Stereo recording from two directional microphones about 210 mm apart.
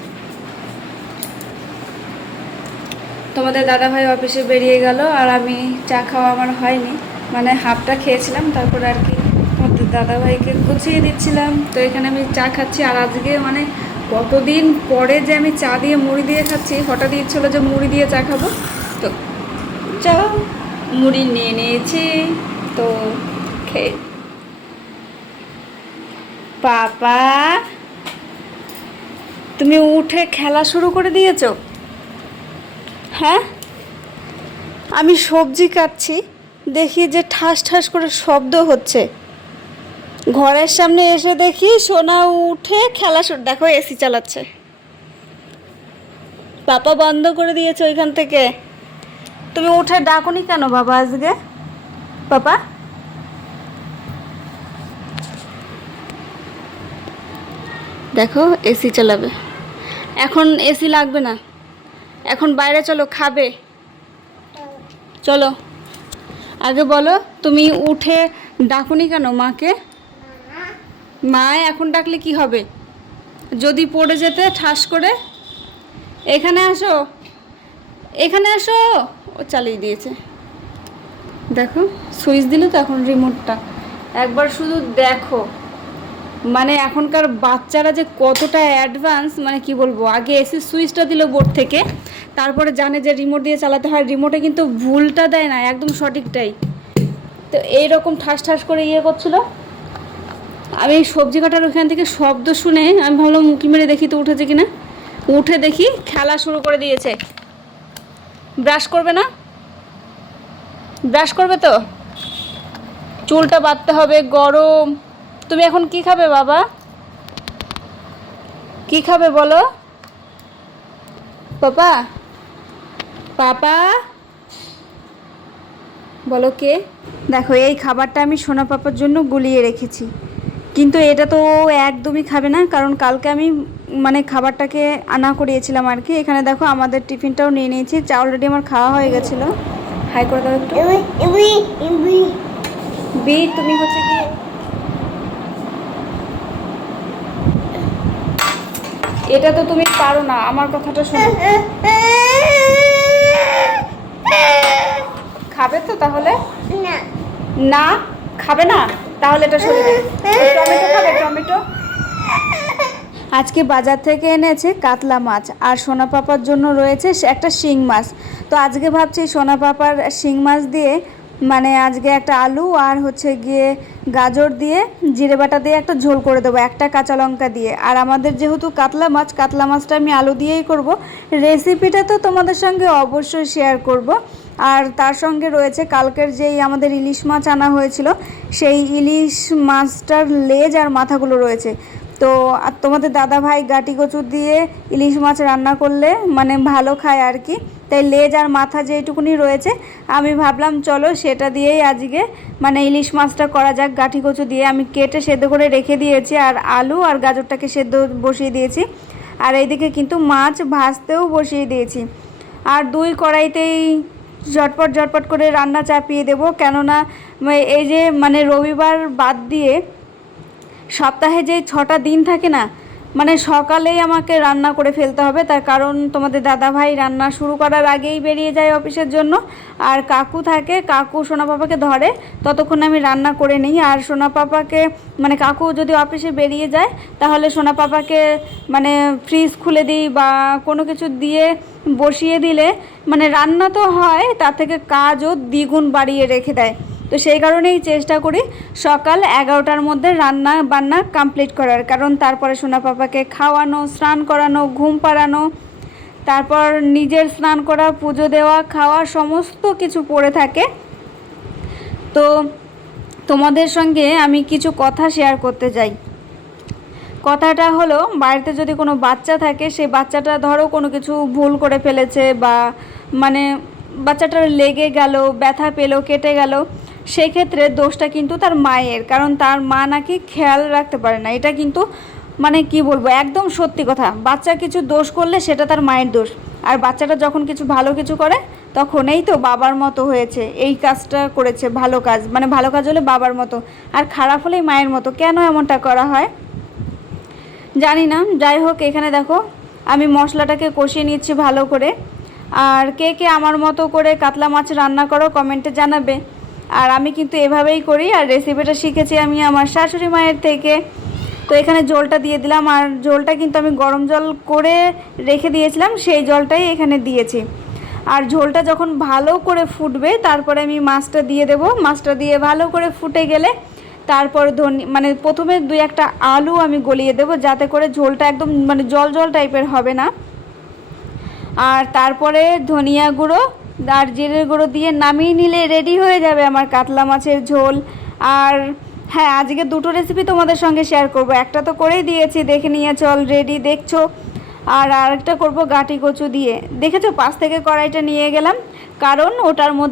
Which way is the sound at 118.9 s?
15° right (ahead or behind).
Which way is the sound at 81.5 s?
40° right (ahead or behind).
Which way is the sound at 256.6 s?
Centre (ahead or behind).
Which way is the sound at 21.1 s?
5° right (ahead or behind).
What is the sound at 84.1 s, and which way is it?
A man's voice, 10° left (ahead or behind).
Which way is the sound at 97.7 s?
15° right (ahead or behind).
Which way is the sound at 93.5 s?
25° right (ahead or behind).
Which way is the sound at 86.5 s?
10° right (ahead or behind).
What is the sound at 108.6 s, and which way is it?
Speech, centre (ahead or behind).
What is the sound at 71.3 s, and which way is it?
A woman's voice, 40° right (ahead or behind).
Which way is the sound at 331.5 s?
5° left (ahead or behind).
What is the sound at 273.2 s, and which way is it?
A woman's voice, centre (ahead or behind).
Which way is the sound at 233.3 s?
5° left (ahead or behind).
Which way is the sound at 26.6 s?
Centre (ahead or behind).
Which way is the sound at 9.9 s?
10° right (ahead or behind).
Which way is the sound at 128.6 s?
10° left (ahead or behind).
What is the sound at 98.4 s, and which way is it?
Speech, 10° right (ahead or behind).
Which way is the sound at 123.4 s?
30° right (ahead or behind).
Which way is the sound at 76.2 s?
30° right (ahead or behind).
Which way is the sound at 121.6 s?
15° right (ahead or behind).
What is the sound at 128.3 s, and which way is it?
A woman's voice, centre (ahead or behind).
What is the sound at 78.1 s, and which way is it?
A woman's voice, 30° right (ahead or behind).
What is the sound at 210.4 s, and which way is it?
A woman's voice, 10° left (ahead or behind).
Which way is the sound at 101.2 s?
50° right (ahead or behind).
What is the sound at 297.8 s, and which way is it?
A woman's voice, 5° left (ahead or behind).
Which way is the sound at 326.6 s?
Centre (ahead or behind).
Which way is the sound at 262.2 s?
5° right (ahead or behind).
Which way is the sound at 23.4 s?
5° right (ahead or behind).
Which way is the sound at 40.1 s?
20° right (ahead or behind).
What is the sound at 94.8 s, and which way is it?
A woman's voice, 60° right (ahead or behind).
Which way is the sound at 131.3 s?
15° left (ahead or behind).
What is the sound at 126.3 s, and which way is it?
Speech, 20° right (ahead or behind).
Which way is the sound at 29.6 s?
10° right (ahead or behind).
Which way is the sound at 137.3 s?
Centre (ahead or behind).